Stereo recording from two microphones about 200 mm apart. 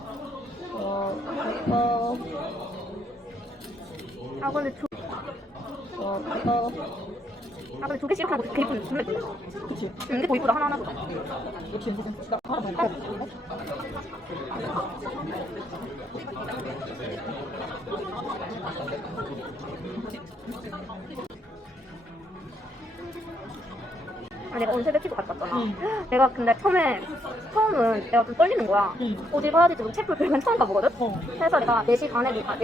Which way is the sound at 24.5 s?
15° right (ahead or behind).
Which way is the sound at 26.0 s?
10° right (ahead or behind).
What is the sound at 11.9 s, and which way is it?
Speech, 25° left (ahead or behind).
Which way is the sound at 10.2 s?
15° right (ahead or behind).